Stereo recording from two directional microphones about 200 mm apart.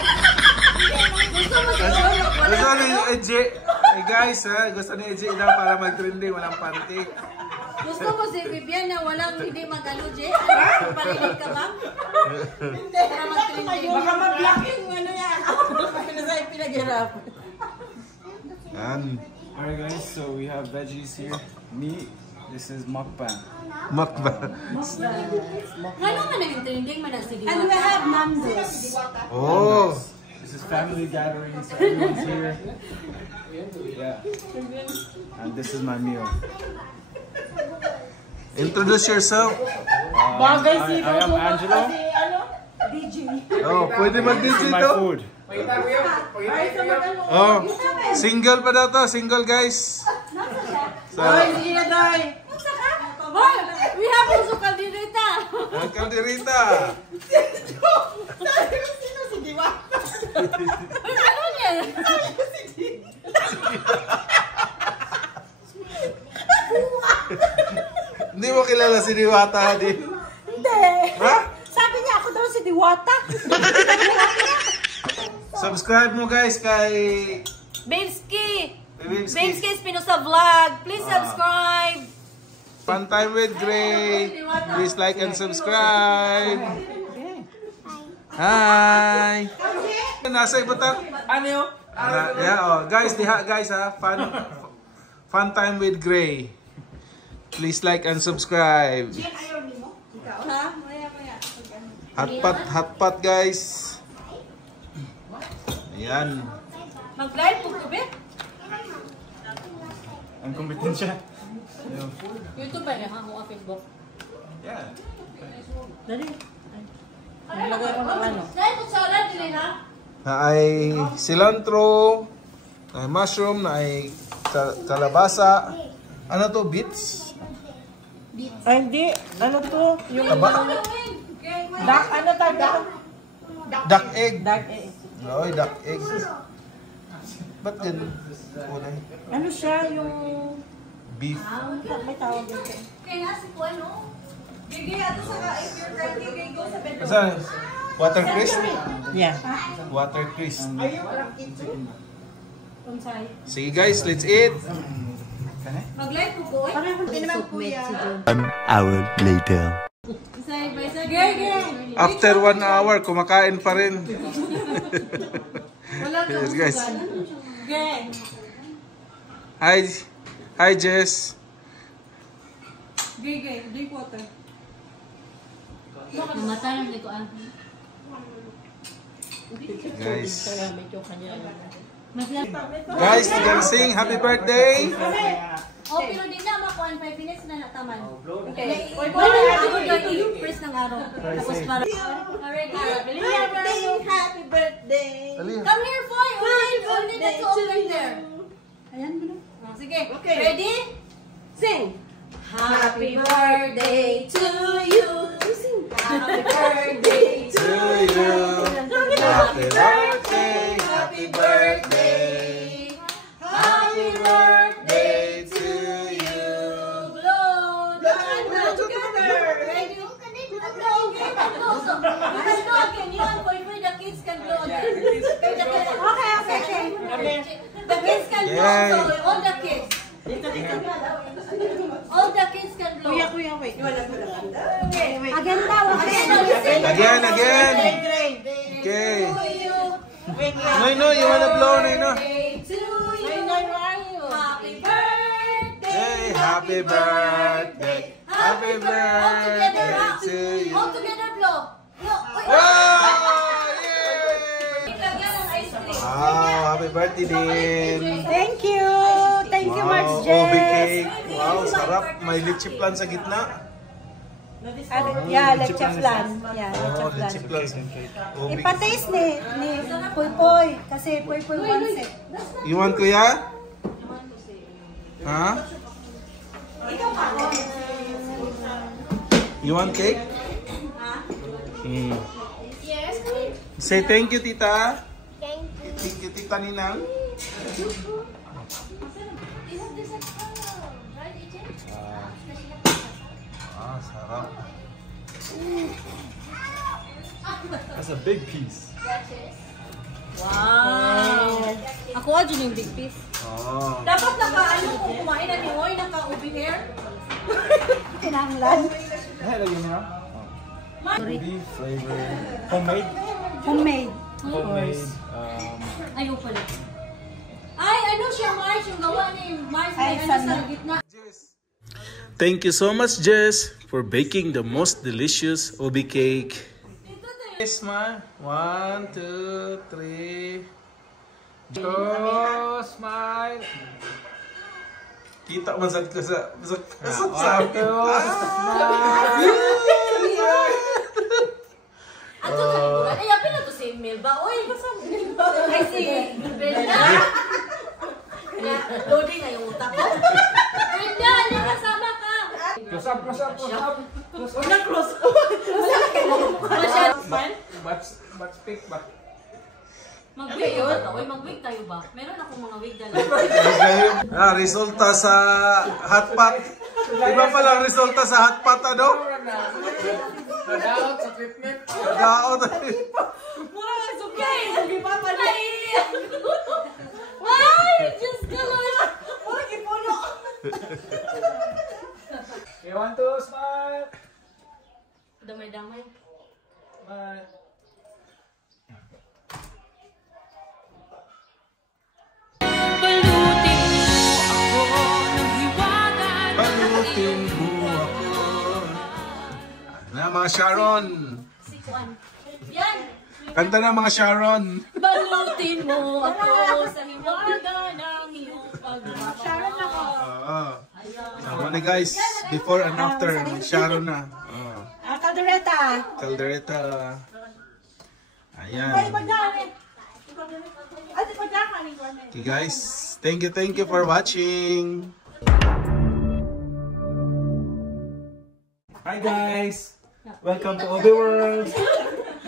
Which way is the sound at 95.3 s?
15° left (ahead or behind).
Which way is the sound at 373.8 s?
5° left (ahead or behind).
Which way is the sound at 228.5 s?
15° left (ahead or behind).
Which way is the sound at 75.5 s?
15° left (ahead or behind).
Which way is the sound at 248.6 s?
25° left (ahead or behind).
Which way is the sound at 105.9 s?
20° left (ahead or behind).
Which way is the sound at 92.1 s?
15° left (ahead or behind).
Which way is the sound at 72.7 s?
30° right (ahead or behind).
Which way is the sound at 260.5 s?
10° left (ahead or behind).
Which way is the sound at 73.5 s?
Centre (ahead or behind).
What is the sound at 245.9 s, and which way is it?
Music, 15° left (ahead or behind).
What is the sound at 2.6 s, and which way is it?
A man's voice, 15° left (ahead or behind).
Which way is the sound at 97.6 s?
20° left (ahead or behind).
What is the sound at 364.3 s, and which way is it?
Speech, 15° left (ahead or behind).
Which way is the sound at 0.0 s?
Centre (ahead or behind).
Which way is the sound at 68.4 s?
15° left (ahead or behind).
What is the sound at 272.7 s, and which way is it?
A man's voice, 10° left (ahead or behind).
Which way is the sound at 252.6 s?
20° left (ahead or behind).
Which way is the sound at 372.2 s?
15° left (ahead or behind).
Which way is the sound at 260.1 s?
5° left (ahead or behind).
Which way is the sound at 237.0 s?
15° left (ahead or behind).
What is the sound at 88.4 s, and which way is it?
A man's voice, 25° left (ahead or behind).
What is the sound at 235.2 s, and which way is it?
A man's voice, centre (ahead or behind).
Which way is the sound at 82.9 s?
15° left (ahead or behind).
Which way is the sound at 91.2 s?
Centre (ahead or behind).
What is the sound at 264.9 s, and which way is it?
A woman's voice, 5° left (ahead or behind).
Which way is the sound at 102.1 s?
20° left (ahead or behind).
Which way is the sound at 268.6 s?
5° left (ahead or behind).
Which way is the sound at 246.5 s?
15° left (ahead or behind).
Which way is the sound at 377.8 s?
Centre (ahead or behind).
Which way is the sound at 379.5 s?
Centre (ahead or behind).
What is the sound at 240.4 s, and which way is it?
A man's voice, 5° left (ahead or behind).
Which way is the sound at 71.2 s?
15° left (ahead or behind).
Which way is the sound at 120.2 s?
15° left (ahead or behind).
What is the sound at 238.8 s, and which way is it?
Music, 15° left (ahead or behind).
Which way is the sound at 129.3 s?
25° right (ahead or behind).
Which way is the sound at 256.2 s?
15° left (ahead or behind).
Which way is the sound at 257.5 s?
20° left (ahead or behind).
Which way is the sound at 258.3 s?
Centre (ahead or behind).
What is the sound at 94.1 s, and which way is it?
Speech, 10° right (ahead or behind).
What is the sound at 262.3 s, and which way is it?
A man's voice, 20° left (ahead or behind).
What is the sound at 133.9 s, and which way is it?
Speech, 20° left (ahead or behind).